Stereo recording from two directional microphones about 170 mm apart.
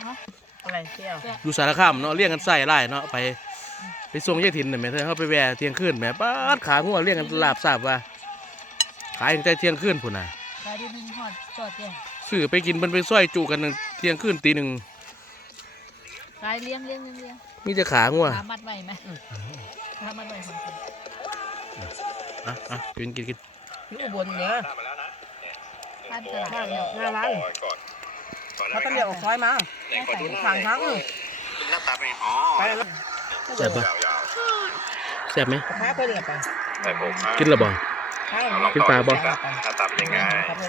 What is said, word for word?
อะไรเที่ยวอยู่สารคามเนาะเลี้ยงกันใส่ไร่เนาะไปไปส่งยายถิ่นเนี่ยแม่เธอเขาไปแวะเที่ยงคืนแม่ป้าขาหัวเลี้ยงกันลาบทราบว่าขายตั้งแต่เที่ยงคืนพุ่นน่ะขายได้หนึ่งหอดจอดเที่ยงซื้อไปกินมันไปซอยจุกันเที่ยงคืนตีหนึ่งขายเลี้ยงเลี้ยงเลี้ยงมีจะขาหัวขามัดไว้ไหมขามัดไว้ของคุณอ่ะอ่ะกินกินกินอยู่บนเนื้อบ้านตลาดหน้าร้านเขาต้องเลี้ยวออกซอยมาทางทั้งหน้าตาเป็นอ๋อแซ่บปะแซ่บไหมกินหรือเปล่ากินปลาบ่หน้าตาเป็นยังไง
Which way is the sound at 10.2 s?
45° left (ahead or behind).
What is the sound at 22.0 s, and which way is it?
Music, 40° left (ahead or behind).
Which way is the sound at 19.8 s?
45° left (ahead or behind).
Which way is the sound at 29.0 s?
15° right (ahead or behind).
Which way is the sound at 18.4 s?
35° left (ahead or behind).